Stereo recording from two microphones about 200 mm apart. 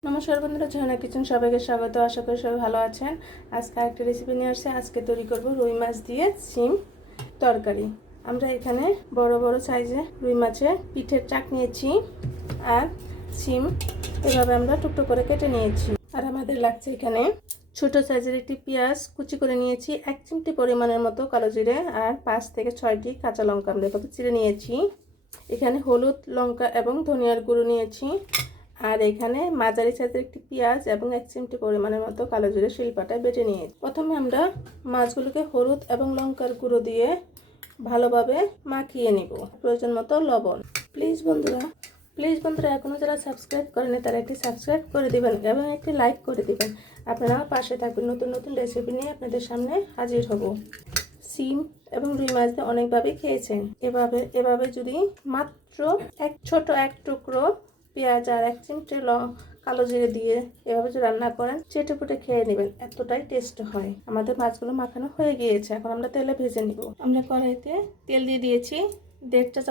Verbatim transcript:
नमस्कार बंधुरा झर्ना किचेन सबाइके स्वागत। आशा करी सबाई भालो आछेन। आजके आरेकटा रेसिपि निये आसछि। आजके तैरि करब रुई माछ दिये शिम तरकारी। आमरा एखाने बड़ो बड़ो साइजे रुई माछेर पिठेर चाक नियेछि आर शिम एभाবে আমরা টুকরো করে কেটে নিয়েছি। আর আমাদের লাগছে এখানে ছোট সাইজের একটি পেঁয়াজ কুচি করে নিয়েছি, এক চিমটি পরিমাণের মতো কালো জিরে আর পাঁচ থেকে ছয়টি কাঁচা লঙ্কা আমরা এভাবে চিড়ে নিয়েছি। এখানে হলুদ লঙ্কা এবং ধনিয়ার গুঁড়ো নিয়েছি। আর এখানে মাঝারি সাইজের একটি পেঁয়াজ এবং এক চিমটি পরিমাণের মতো কালো জিরে শিলপাটায় বেটে নিয়েছি। প্রথমে আমরা মাছগুলোকে হলুদ এবং লঙ্কার গুঁড়ো দিয়ে ভালোভাবে মাখিয়ে নিব। প্রয়োজন মতো লবণ। প্লিজ বন্ধুরা প্লিজ বন্ধুরা এখনও যারা সাবস্ক্রাইব করেনি তারা একটি সাবস্ক্রাইব করে দিবেন এবং একটি লাইক করে দিবেন। আপনারা পাশে থাকবেন, নতুন নতুন রেসিপি নিয়ে আপনাদের সামনে হাজির হব। শিম এবং রুই মাছ দিয়ে অনেকভাবে খেয়েছেন। এভাবে এভাবে যদি মাত্র এক ছোট এক টুকরো পেঁয়াজ আর এক চিমটে কালো জিরে দিয়ে এভাবে যদি রান্না করেন চেটে পুটে খেয়ে নেবেন, এতটাই টেস্ট হয়। আমাদের মাছগুলো মাখানো হয়ে গিয়েছে, এখন আমরা তেলে ভেজে নিব। আমরা কড়াইতে তেল দিয়ে দিয়েছি দেড় চা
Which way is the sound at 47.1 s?
20° left (ahead or behind).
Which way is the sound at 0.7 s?
25° left (ahead or behind).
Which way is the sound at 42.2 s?
25° left (ahead or behind).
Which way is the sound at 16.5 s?
25° left (ahead or behind).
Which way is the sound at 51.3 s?
25° left (ahead or behind).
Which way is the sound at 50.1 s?
25° left (ahead or behind).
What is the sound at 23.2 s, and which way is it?
Speech, 20° left (ahead or behind).